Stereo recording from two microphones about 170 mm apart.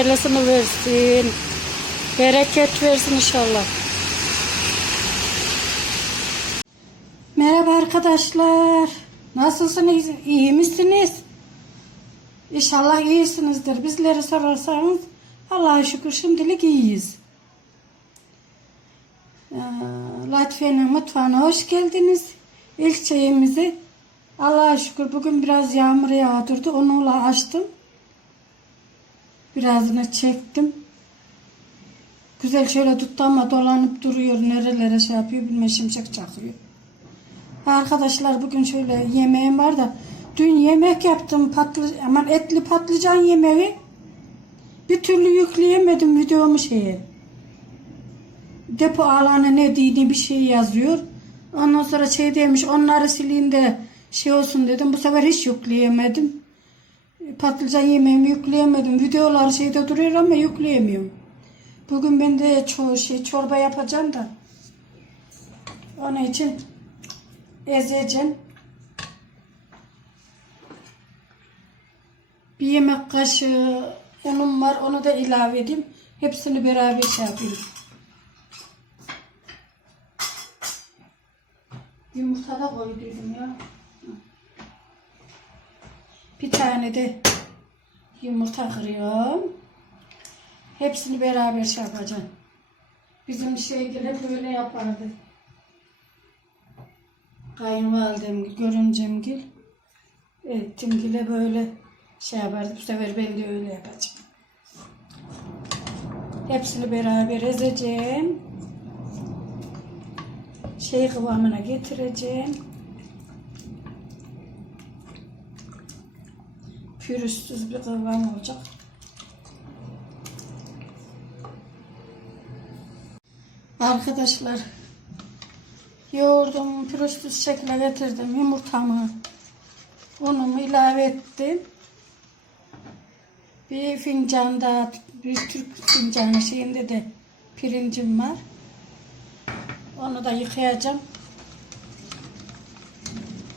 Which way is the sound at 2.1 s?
Centre (ahead or behind).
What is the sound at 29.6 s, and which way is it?
A woman's voice, 50° right (ahead or behind).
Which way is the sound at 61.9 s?
55° right (ahead or behind).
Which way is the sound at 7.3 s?
50° right (ahead or behind).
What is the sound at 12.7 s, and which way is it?
Speech, 50° right (ahead or behind).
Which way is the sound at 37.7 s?
50° right (ahead or behind).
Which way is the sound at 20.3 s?
50° right (ahead or behind).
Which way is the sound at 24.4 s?
50° right (ahead or behind).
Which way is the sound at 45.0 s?
50° right (ahead or behind).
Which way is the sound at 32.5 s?
50° right (ahead or behind).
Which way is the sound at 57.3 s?
50° right (ahead or behind).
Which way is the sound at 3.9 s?
10° right (ahead or behind).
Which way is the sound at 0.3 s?
15° left (ahead or behind).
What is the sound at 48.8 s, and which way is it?
A woman's voice, 50° right (ahead or behind).